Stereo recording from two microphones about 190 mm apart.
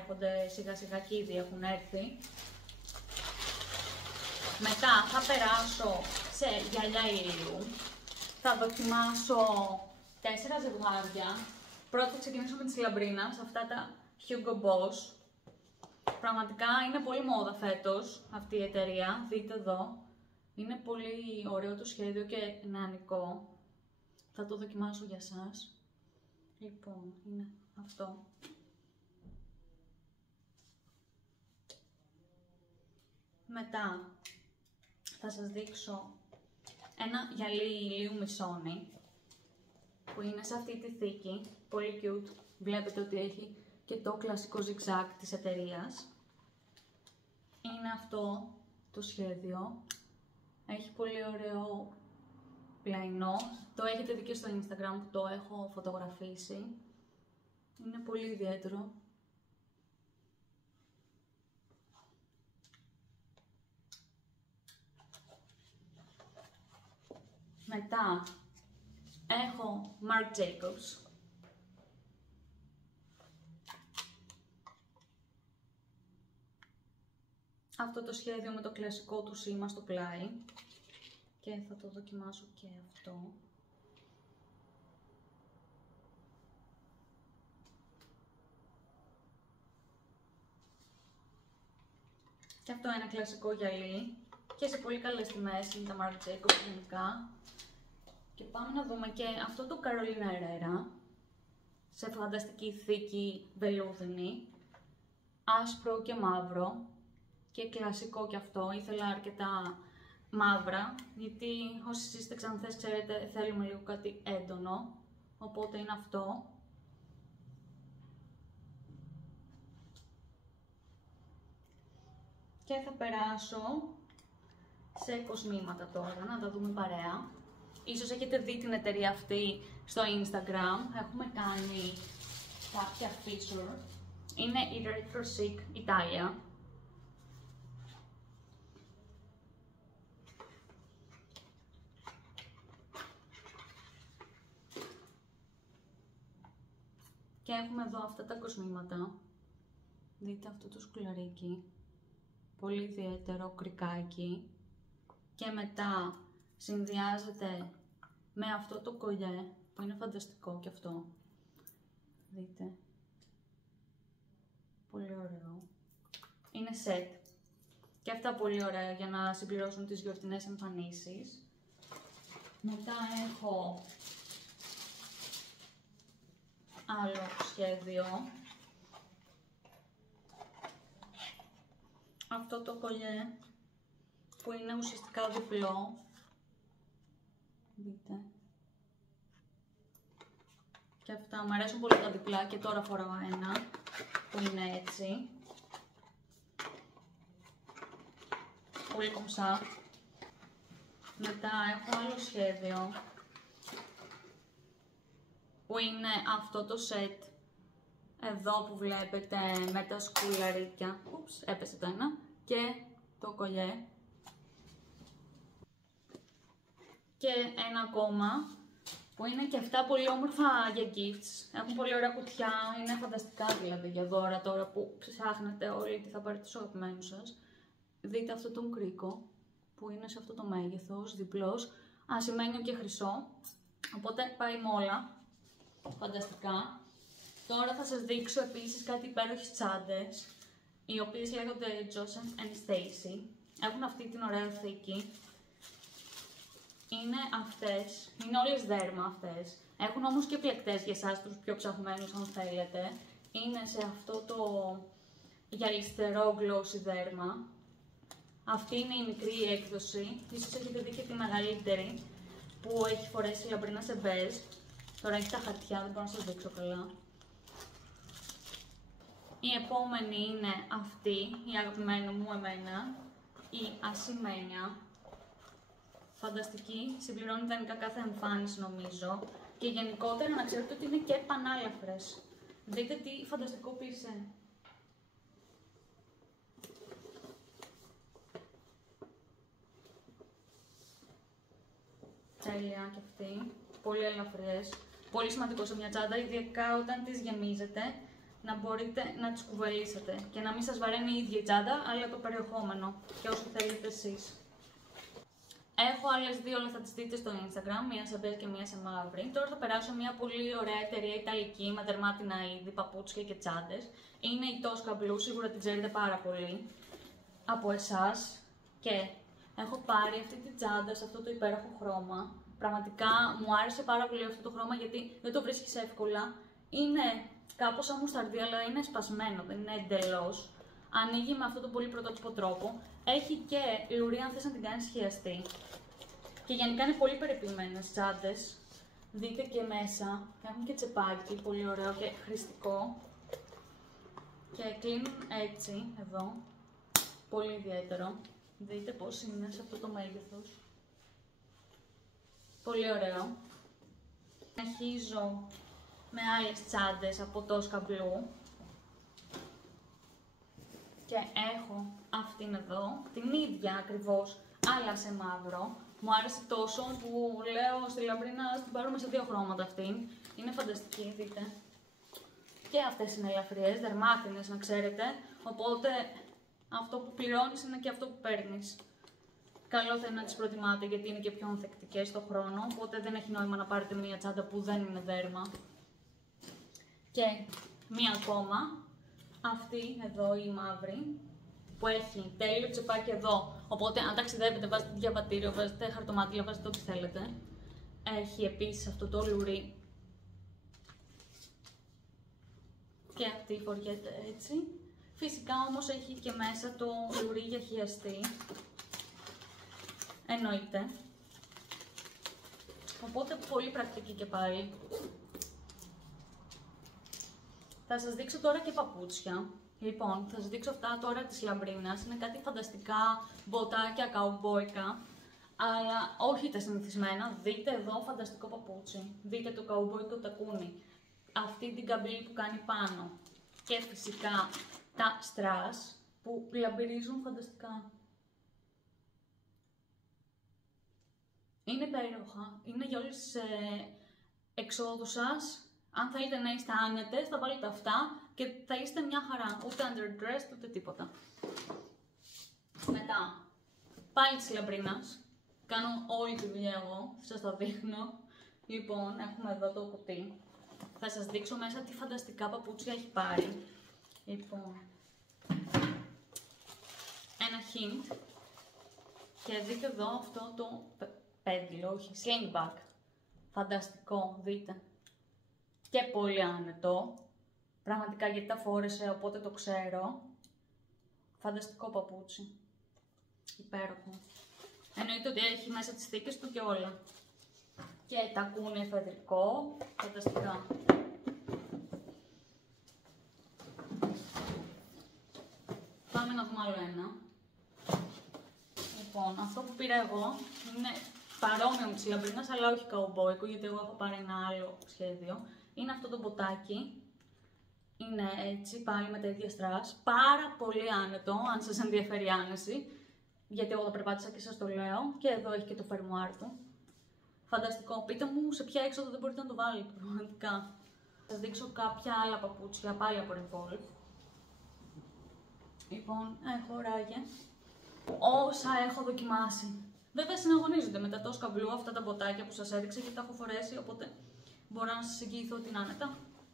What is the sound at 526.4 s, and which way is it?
Speech, 5° right (ahead or behind).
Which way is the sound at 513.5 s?
5° left (ahead or behind).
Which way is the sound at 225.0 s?
10° right (ahead or behind).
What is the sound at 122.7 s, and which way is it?
A woman's voice, centre (ahead or behind).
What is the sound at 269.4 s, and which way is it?
A woman's voice, centre (ahead or behind).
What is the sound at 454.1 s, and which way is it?
A woman's voice, centre (ahead or behind).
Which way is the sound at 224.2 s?
5° left (ahead or behind).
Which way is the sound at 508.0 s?
5° right (ahead or behind).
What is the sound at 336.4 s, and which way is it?
A woman's voice, 5° right (ahead or behind).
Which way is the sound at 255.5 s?
5° right (ahead or behind).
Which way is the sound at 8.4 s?
10° left (ahead or behind).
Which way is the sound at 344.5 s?
5° right (ahead or behind).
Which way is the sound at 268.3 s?
Centre (ahead or behind).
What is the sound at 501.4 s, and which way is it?
A woman's voice, centre (ahead or behind).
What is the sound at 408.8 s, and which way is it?
Typewriter, 5° right (ahead or behind).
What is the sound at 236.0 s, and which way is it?
A woman's voice, 30° left (ahead or behind).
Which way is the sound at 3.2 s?
5° left (ahead or behind).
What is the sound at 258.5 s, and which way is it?
A woman's voice, 5° right (ahead or behind).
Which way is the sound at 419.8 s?
Centre (ahead or behind).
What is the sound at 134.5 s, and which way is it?
A woman's voice, centre (ahead or behind).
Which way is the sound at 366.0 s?
5° right (ahead or behind).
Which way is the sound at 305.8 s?
5° right (ahead or behind).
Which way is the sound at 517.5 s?
5° right (ahead or behind).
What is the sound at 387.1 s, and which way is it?
A child's voice, 20° left (ahead or behind).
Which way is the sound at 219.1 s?
15° left (ahead or behind).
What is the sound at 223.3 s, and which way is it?
Speech, 20° left (ahead or behind).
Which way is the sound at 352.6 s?
5° right (ahead or behind).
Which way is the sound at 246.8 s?
5° right (ahead or behind).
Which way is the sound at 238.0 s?
5° right (ahead or behind).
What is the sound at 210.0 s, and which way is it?
A woman's voice, 10° left (ahead or behind).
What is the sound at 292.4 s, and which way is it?
A woman's voice, 10° right (ahead or behind).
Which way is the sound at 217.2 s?
5° right (ahead or behind).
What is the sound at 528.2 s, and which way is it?
A woman's voice, centre (ahead or behind).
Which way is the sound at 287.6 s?
Centre (ahead or behind).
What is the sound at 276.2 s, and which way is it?
A woman's voice, centre (ahead or behind).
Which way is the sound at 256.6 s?
5° right (ahead or behind).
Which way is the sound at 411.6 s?
5° right (ahead or behind).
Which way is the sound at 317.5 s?
5° right (ahead or behind).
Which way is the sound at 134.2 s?
15° left (ahead or behind).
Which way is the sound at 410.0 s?
5° right (ahead or behind).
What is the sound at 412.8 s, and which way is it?
Speech, 5° right (ahead or behind).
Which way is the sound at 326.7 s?
10° right (ahead or behind).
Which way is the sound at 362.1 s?
5° right (ahead or behind).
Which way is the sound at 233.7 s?
5° right (ahead or behind).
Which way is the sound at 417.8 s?
10° right (ahead or behind).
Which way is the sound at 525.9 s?
15° left (ahead or behind).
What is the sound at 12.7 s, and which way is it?
A woman's voice, centre (ahead or behind).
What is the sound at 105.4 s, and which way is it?
A woman's voice, 5° left (ahead or behind).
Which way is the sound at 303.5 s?
Centre (ahead or behind).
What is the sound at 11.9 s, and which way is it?
Speech, 10° left (ahead or behind).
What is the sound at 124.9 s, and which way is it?
A woman's voice, 5° right (ahead or behind).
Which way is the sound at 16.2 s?
Centre (ahead or behind).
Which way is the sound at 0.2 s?
Centre (ahead or behind).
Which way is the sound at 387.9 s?
Centre (ahead or behind).